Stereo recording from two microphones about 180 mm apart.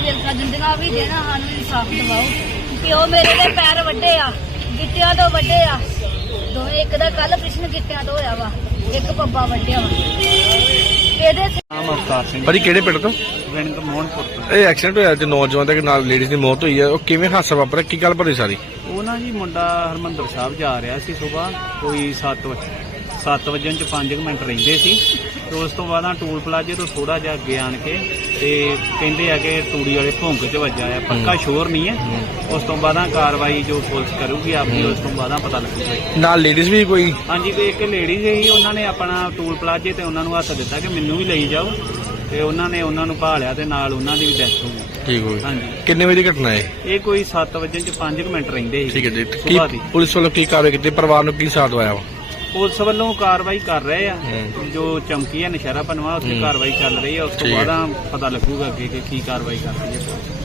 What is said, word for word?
ਜਿੰਦਗਾ ਵੀ ਦੇਣਾ ਸਾਨੂੰ ਇਨਸਾਫ ਦਿਵਾਓ। ਪਿਓ ਮੇਰੇ ਦੇ ਪੈਰ ਵੱਡੇ ਆ, ਗਿੱਟਿਆਂ ਤੋਂ ਵੱਡੇ ਆ ਦੋਵੇਂ। ਇੱਕ ਦਾ ਕੱਲ ਕ੍ਰਿਸ਼ਨ ਗਿੱਟਿਆਂ ਤੋਂ ਹੋਇਆ ਵਾ, ਇੱਕ ਪੱਪਾ ਵੱਡਿਆ ਵਾ। ਇਹਦੇ ਅਵਤਾਰ ਸਿੰਘ ਭਾਜੀ ਕਿਹੜੇ ਪਿੰਡ ਤੋਂ? ਪਿੰਡ ਮੋਹਨਪੁਰ। ਇਹ ਐਕਸੀਡੈਂਟ ਹੋਇਆ ਤੇ ਨੌਜਵਾਨ ਦੇ ਨਾਲ ਲੇਡੀਜ਼ ਦੀ ਮੌਤ ਹੋਈ ਹੈ, ਉਹ ਕਿਵੇਂ ਹਾਦਸਾ ਵਾਪਰਿਆ, ਕੀ ਗੱਲ ਭਰੀ ਸਾਰੀ? ਉਹ ਨਾ ਜੀ ਮੁੰਡਾ ਹਰਮੰਦਰ ਸਾਹਿਬ ਜਾ ਰਿਹਾ ਸੀ ਸੁਬਾਹ ਕੋਈ ਸੱਤ ਵਜੇ ਸੱਤ ਵਜਣ ਚ ਪੰਜ ਮਿੰਟ ਰਹਿੰਦੇ ਸੀ ਤੇ ਉਸ ਤੋਂ ਬਾਅਦ ਟੂਲ ਪਲਾਜੇ ਤੋਂ ਥੋੜਾ ਜਿਹਾ ਅੱਗੇ ਆਣ ਕੇ ਤੇ ਕਹਿੰਦੇ ਆ ਕਿ ਤੂੜੀ ਵਾਲੇ ਭੌਂਕ ਚ ਵੱਜਾ ਆ, ਪੱਕਾ ਸ਼ੋਰ ਨਹੀਂ ਹੈ। ਉਸ ਤੋਂ ਬਾਅਦ ਕਾਰਵਾਈ ਜੋ ਪੁਲਿਸ ਕਰੂਗੀ ਆਪਣੀ, ਉਸ ਤੋਂ ਬਾਅਦ ਪਤਾ ਲੱਗੂਗਾ। ਨਾਲ ਲੇਡੀਜ਼ ਵੀ ਕੋਈ? ਹਾਂਜੀ, ਕੋਈ ਇੱਕ ਲੇਡੀਜ਼ ਸੀ, ਉਹਨਾਂ ਨੇ ਆਪਣਾ ਟੂਲ ਪਲਾਜੇ ਤੇ ਉਹਨਾਂ ਨੂੰ ਹੱਥ ਦਿੱਤਾ ਕਿ ਮੈਨੂੰ ਵੀ ਲਈ ਜਾਓ ਤੇ ਉਹਨਾਂ ਨੇ ਉਹਨਾਂ ਨੂੰ ਭਾਲਿਆ ਤੇ ਨਾਲ ਉਹਨਾਂ ਦੀ ਵੀ ਡੈਥ ਹੋ ਗਈ। ਠੀਕ ਹੋ ਗਈ। ਹਾਂਜੀ। ਕਿੰਨੇ ਵਜੇ ਦੀ ਘਟਨਾ ਹੈ ਇਹ? ਕੋਈ ਸੱਤ ਵਜੇ ਚ ਪੰਜ ਮਿੰਟ ਰਹਿੰਦੇ ਸੀ। ਠੀਕ ਹੈ ਜੀ। ਪੁਲਿਸ ਵੱਲੋਂ ਕੀ ਕਾਰਵਾਈ ਕੀਤੀ, ਪਰਿਵਾਰ ਨੂੰ ਕੀ ਸਾਥ ਦਵਾਇਆ ਵਾ? ਪੁਲਿਸ ਵੱਲੋਂ ਕਾਰਵਾਈ ਕਰ ਰਹੇ ਆ, ਜੋ ਚੌਂਕੀ ਹੈ ਨਸ਼ਹਿਰਾ ਪਨਵਾ ਉੱਥੇ ਕਾਰਵਾਈ ਚੱਲ ਰਹੀ ਹੈ। ਉਸ ਤੋਂ ਬਾਅਦ ਪਤਾ ਲੱਗੂਗਾ ਅੱਗੇ ਕਿ ਕੀ ਕਾਰਵਾਈ ਕਰਦੀ ਹੈ।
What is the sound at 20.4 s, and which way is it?
Speech, 10° left (ahead or behind).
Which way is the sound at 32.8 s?
5° left (ahead or behind).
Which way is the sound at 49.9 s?
35° left (ahead or behind).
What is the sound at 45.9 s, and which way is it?
A man's voice, 30° left (ahead or behind).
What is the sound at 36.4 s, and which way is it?
Speech, 30° left (ahead or behind).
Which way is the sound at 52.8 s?
10° left (ahead or behind).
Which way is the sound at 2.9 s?
15° left (ahead or behind).